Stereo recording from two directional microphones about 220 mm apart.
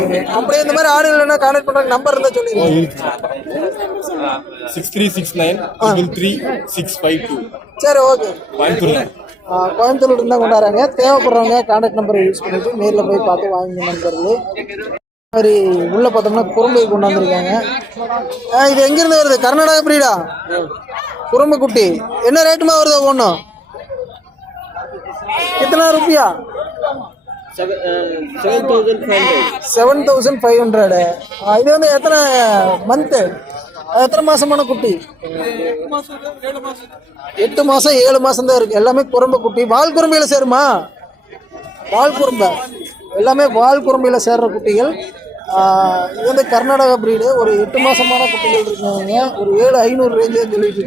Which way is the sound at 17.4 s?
5° right (ahead or behind).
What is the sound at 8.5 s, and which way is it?
Speech, 35° left (ahead or behind).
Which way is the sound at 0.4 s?
5° right (ahead or behind).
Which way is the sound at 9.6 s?
5° right (ahead or behind).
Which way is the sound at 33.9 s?
10° right (ahead or behind).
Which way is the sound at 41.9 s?
5° right (ahead or behind).